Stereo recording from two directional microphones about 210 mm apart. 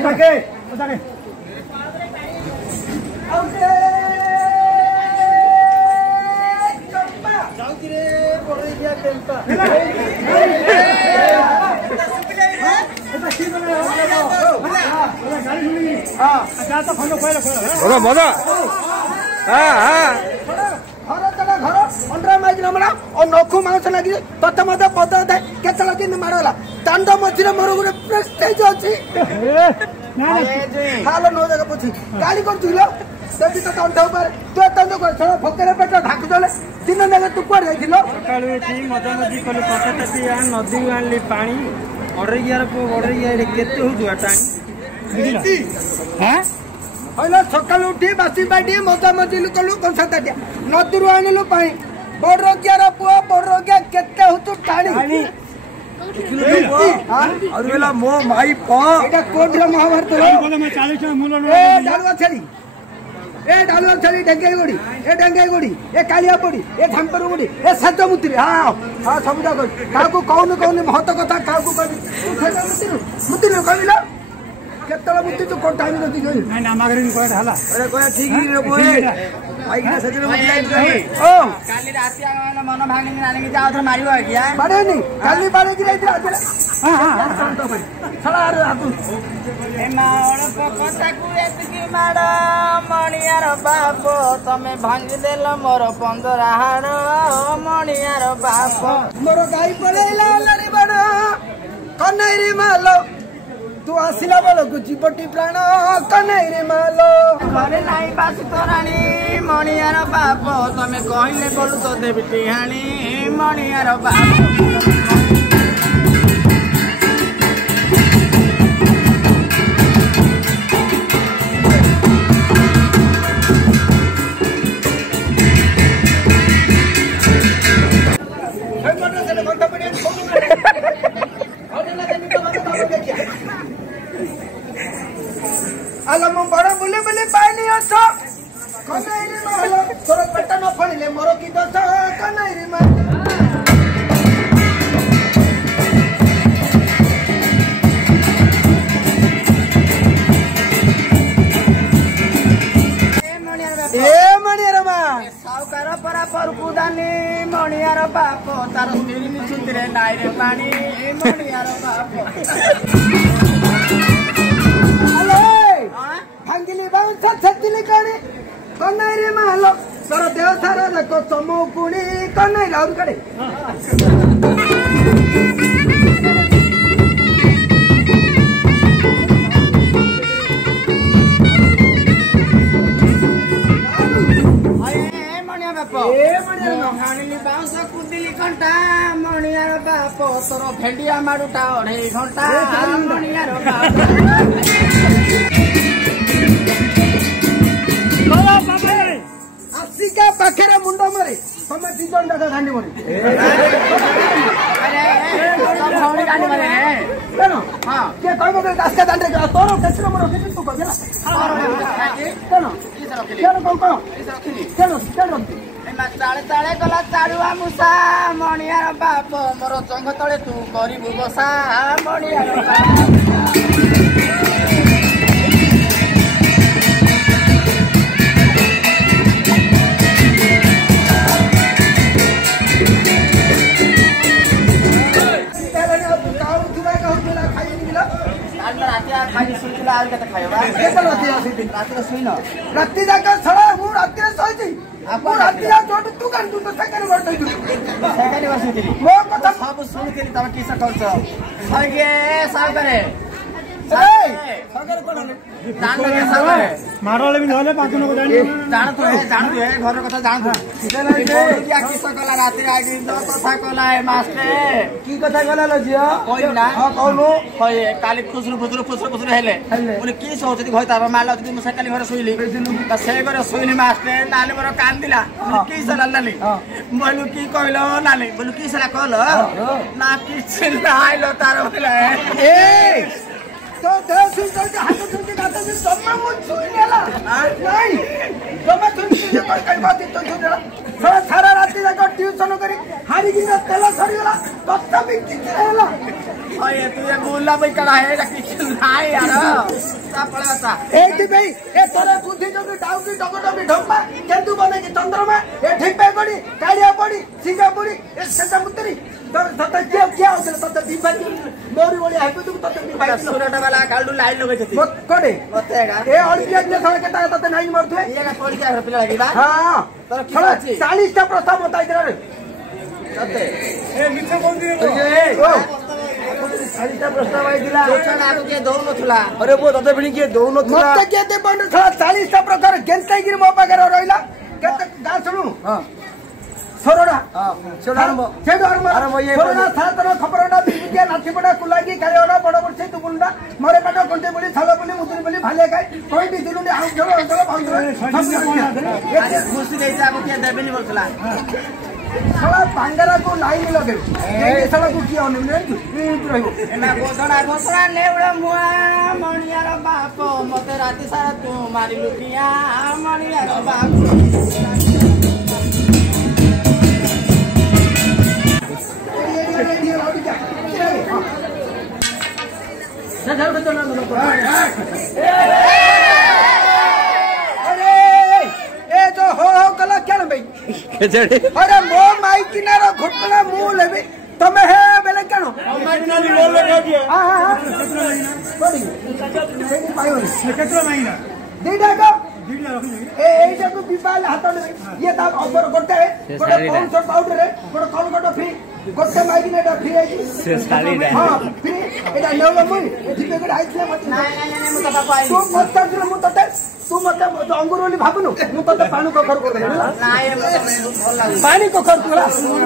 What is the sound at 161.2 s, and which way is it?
Speech, 15° right (ahead or behind).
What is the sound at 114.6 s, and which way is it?
Music, 40° left (ahead or behind).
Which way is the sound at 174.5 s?
10° right (ahead or behind).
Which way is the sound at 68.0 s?
5° left (ahead or behind).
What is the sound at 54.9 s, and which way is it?
Speech, 20° right (ahead or behind).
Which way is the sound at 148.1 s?
25° left (ahead or behind).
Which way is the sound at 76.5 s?
40° right (ahead or behind).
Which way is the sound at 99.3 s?
30° left (ahead or behind).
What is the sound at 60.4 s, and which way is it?
A man's voice, 45° right (ahead or behind).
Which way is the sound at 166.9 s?
30° left (ahead or behind).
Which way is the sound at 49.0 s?
50° left (ahead or behind).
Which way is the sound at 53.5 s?
5° left (ahead or behind).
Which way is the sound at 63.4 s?
50° left (ahead or behind).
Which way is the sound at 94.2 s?
10° right (ahead or behind).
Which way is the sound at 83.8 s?
15° right (ahead or behind).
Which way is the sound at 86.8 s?
25° right (ahead or behind).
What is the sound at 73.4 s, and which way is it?
Speech, 10° left (ahead or behind).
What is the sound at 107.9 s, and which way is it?
Speech, 10° right (ahead or behind).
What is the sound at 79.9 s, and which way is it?
Speech, 20° right (ahead or behind).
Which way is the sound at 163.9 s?
Centre (ahead or behind).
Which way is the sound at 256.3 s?
Centre (ahead or behind).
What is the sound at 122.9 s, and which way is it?
Music, 15° right (ahead or behind).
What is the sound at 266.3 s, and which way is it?
A man's voice, 5° right (ahead or behind).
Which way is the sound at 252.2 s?
20° right (ahead or behind).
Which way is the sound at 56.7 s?
25° right (ahead or behind).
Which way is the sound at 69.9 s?
5° left (ahead or behind).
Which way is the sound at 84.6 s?
10° left (ahead or behind).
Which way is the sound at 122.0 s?
15° left (ahead or behind).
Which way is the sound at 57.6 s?
Centre (ahead or behind).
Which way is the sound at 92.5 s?
Centre (ahead or behind).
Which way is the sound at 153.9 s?
15° right (ahead or behind).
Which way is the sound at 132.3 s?
10° left (ahead or behind).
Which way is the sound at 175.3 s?
5° left (ahead or behind).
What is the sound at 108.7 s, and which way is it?
Speech, 5° left (ahead or behind).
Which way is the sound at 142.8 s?
5° right (ahead or behind).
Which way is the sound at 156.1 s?
10° left (ahead or behind).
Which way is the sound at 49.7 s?
35° left (ahead or behind).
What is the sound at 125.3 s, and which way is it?
Music, 45° right (ahead or behind).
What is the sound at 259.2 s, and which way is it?
A man's voice, 10° right (ahead or behind).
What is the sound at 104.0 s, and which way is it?
Speech, 10° left (ahead or behind).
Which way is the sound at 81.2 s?
Centre (ahead or behind).